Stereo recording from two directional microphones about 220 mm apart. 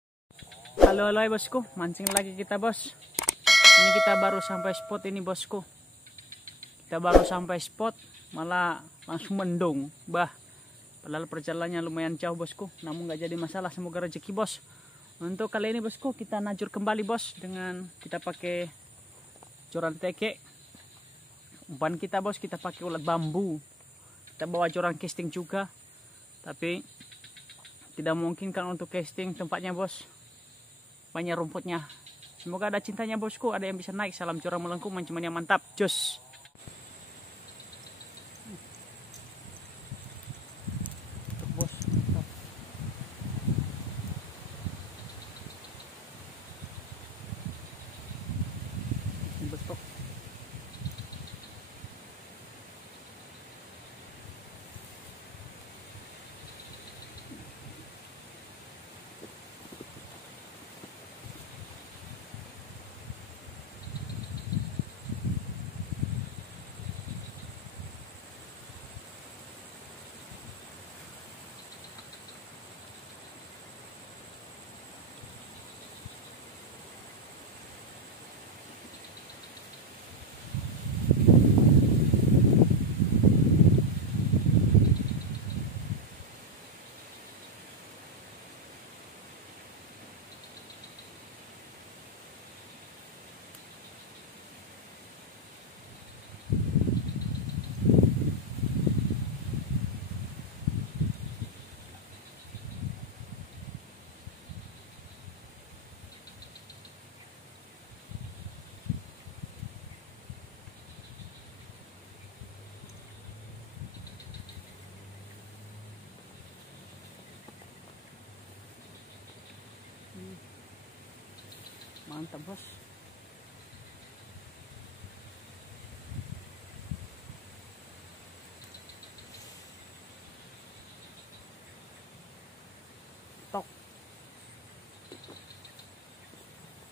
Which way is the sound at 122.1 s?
10° left (ahead or behind).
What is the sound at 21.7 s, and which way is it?
Speech, 5° left (ahead or behind).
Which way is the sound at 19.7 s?
Centre (ahead or behind).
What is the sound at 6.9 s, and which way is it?
Speech, centre (ahead or behind).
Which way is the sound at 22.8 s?
5° left (ahead or behind).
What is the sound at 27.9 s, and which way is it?
Speech, 5° left (ahead or behind).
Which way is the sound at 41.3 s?
5° left (ahead or behind).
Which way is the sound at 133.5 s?
10° left (ahead or behind).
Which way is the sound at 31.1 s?
Centre (ahead or behind).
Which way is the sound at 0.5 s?
Centre (ahead or behind).